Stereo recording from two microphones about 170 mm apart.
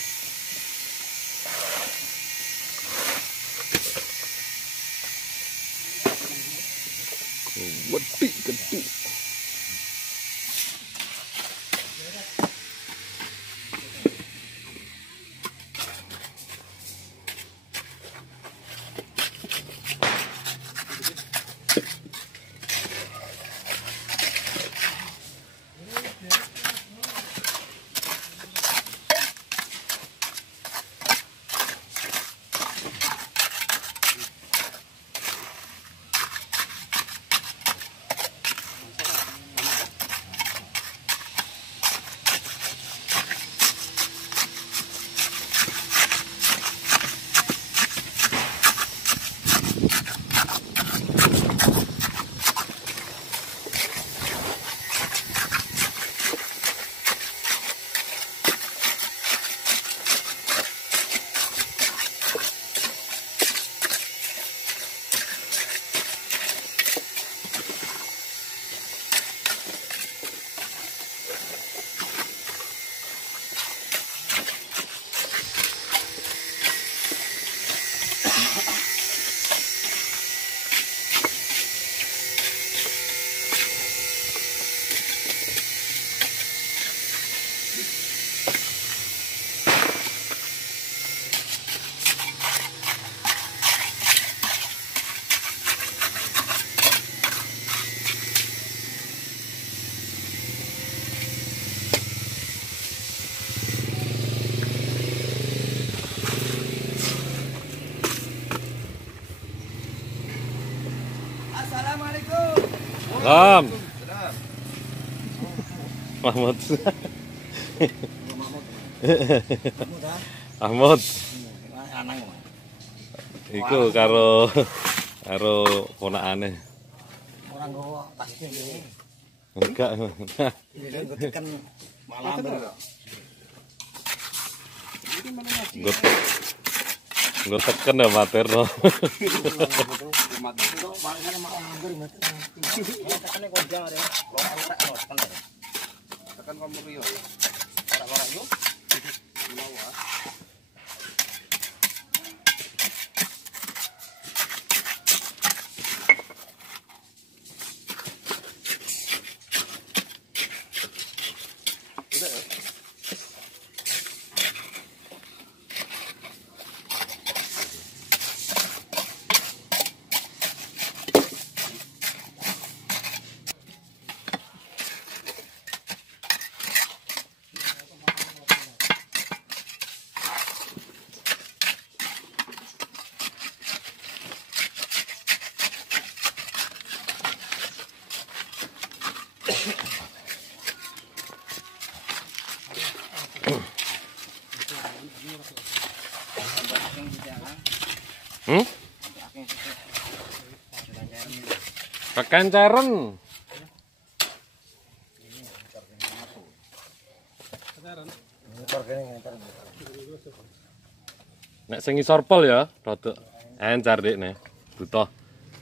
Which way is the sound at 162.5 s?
45° right (ahead or behind).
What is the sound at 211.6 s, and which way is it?
Speech, 5° left (ahead or behind).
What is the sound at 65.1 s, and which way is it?
Printer, centre (ahead or behind).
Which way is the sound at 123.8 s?
10° left (ahead or behind).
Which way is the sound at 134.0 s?
5° right (ahead or behind).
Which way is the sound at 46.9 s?
5° left (ahead or behind).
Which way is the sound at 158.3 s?
35° right (ahead or behind).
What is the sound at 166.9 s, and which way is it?
Rub, 45° right (ahead or behind).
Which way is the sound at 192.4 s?
20° right (ahead or behind).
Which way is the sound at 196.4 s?
30° left (ahead or behind).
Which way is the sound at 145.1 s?
5° right (ahead or behind).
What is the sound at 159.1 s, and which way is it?
Rub, 45° right (ahead or behind).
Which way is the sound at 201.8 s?
Centre (ahead or behind).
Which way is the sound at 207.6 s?
35° left (ahead or behind).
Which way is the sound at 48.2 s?
Centre (ahead or behind).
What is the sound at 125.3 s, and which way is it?
Speech, 10° left (ahead or behind).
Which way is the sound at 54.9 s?
Centre (ahead or behind).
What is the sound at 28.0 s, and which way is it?
Dishes, centre (ahead or behind).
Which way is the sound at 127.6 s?
30° right (ahead or behind).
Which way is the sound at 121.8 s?
25° right (ahead or behind).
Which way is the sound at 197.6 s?
40° left (ahead or behind).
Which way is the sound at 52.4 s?
Centre (ahead or behind).